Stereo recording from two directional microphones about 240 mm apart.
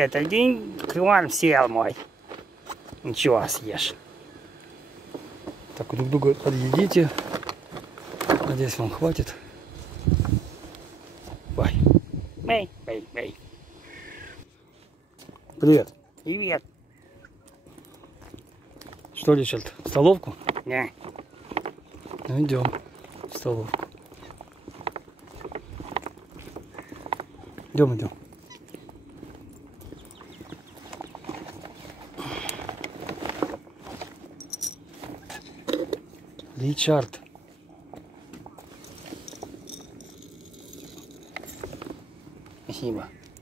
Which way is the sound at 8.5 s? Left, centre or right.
Centre.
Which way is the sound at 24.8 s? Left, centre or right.
Right.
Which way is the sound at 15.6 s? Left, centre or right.
Centre.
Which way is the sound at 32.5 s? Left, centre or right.
Right.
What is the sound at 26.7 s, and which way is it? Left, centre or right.
Clip-clop, right.